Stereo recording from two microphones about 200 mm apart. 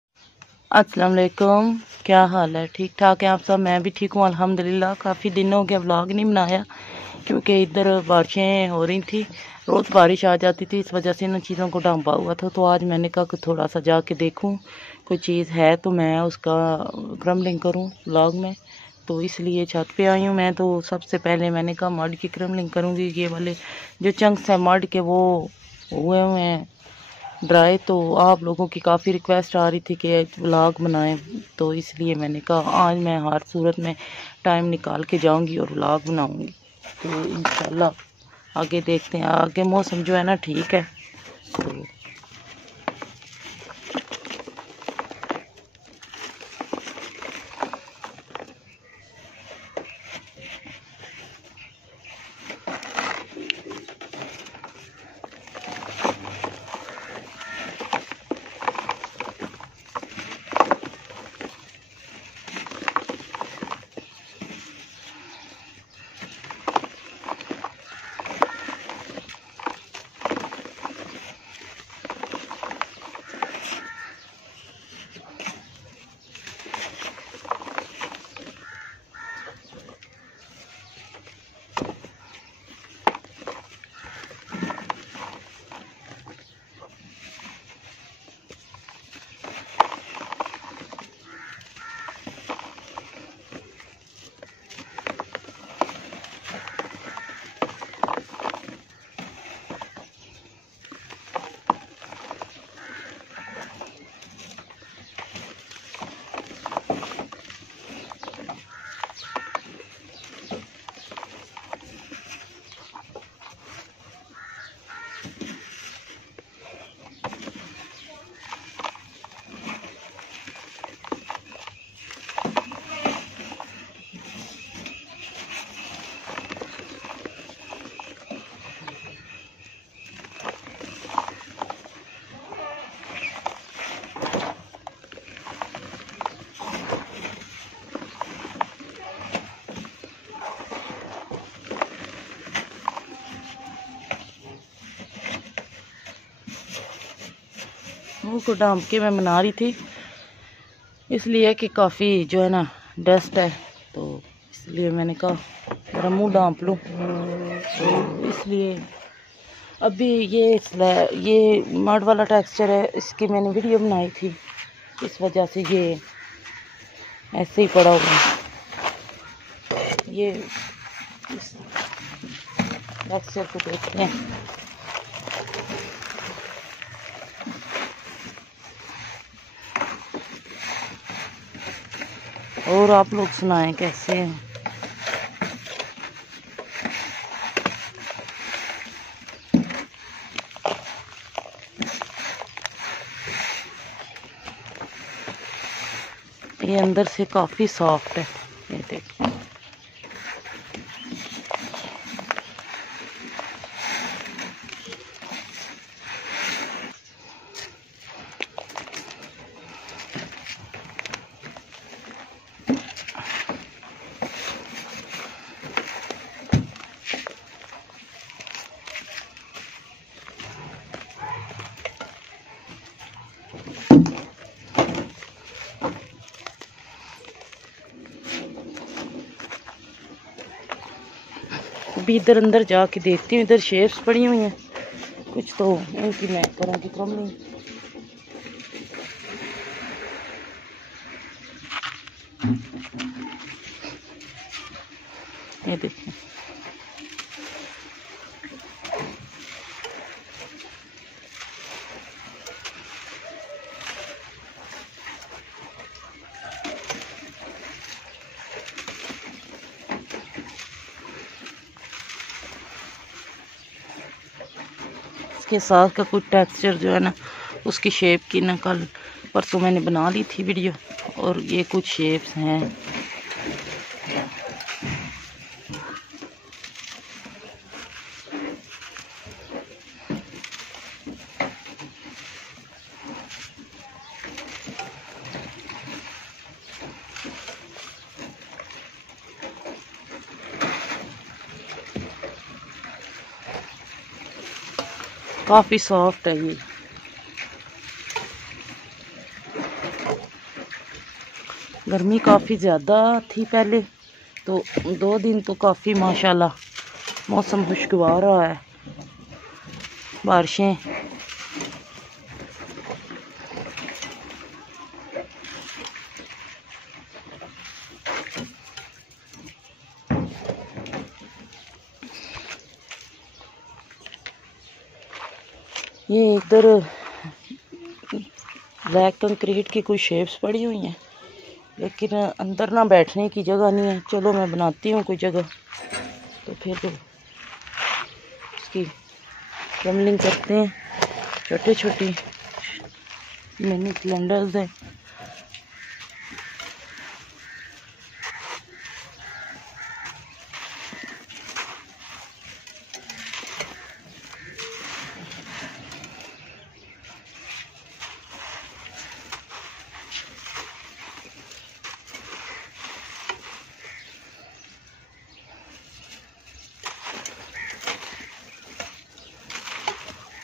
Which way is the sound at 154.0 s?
25° left (ahead or behind).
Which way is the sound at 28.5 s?
5° left (ahead or behind).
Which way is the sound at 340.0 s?
10° right (ahead or behind).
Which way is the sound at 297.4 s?
55° left (ahead or behind).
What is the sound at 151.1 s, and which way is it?
Speech, 5° left (ahead or behind).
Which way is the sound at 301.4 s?
15° left (ahead or behind).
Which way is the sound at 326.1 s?
15° left (ahead or behind).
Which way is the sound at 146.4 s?
35° left (ahead or behind).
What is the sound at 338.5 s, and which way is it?
Dog, 5° left (ahead or behind).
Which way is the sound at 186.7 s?
55° left (ahead or behind).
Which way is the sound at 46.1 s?
35° left (ahead or behind).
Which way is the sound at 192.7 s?
55° left (ahead or behind).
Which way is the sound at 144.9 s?
35° left (ahead or behind).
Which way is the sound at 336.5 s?
25° left (ahead or behind).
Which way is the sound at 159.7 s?
40° left (ahead or behind).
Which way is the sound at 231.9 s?
10° left (ahead or behind).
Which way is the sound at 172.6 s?
55° left (ahead or behind).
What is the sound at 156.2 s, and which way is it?
Speech, centre (ahead or behind).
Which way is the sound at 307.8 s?
15° right (ahead or behind).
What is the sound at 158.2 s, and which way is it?
Speech, 25° left (ahead or behind).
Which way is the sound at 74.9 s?
35° left (ahead or behind).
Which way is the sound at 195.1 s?
55° left (ahead or behind).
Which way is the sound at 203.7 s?
55° left (ahead or behind).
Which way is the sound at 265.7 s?
5° left (ahead or behind).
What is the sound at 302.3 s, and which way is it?
Speech, 10° right (ahead or behind).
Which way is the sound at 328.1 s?
5° right (ahead or behind).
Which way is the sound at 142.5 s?
35° left (ahead or behind).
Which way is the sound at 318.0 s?
60° left (ahead or behind).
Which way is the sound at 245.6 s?
15° left (ahead or behind).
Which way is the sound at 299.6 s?
55° left (ahead or behind).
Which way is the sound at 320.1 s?
60° left (ahead or behind).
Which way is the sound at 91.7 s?
Centre (ahead or behind).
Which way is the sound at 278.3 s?
50° left (ahead or behind).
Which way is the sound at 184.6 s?
55° left (ahead or behind).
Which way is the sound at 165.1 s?
20° left (ahead or behind).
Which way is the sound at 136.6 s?
35° left (ahead or behind).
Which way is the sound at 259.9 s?
50° left (ahead or behind).